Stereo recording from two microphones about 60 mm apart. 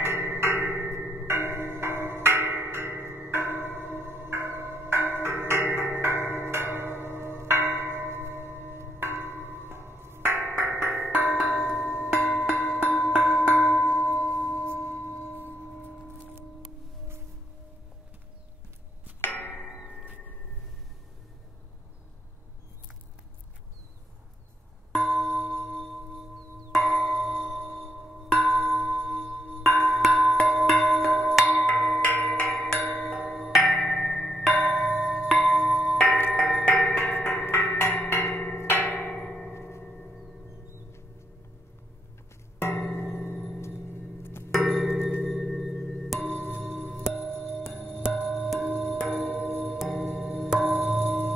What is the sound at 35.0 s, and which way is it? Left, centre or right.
Marimba, centre.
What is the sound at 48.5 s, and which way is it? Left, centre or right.
Singing bowl, right.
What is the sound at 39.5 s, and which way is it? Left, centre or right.
Music, left.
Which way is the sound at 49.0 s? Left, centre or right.
Right.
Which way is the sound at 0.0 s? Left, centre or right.
Right.